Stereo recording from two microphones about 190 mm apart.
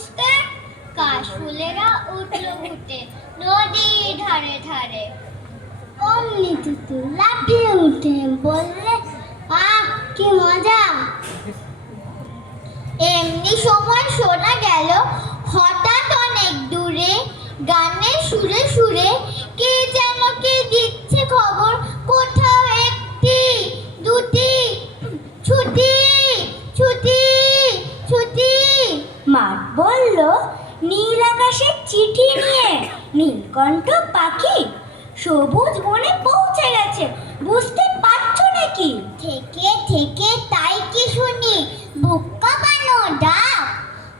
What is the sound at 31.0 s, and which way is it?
Child singing, 30° right (ahead or behind).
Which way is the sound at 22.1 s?
30° right (ahead or behind).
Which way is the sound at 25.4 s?
30° right (ahead or behind).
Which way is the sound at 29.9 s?
30° right (ahead or behind).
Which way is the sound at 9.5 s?
30° right (ahead or behind).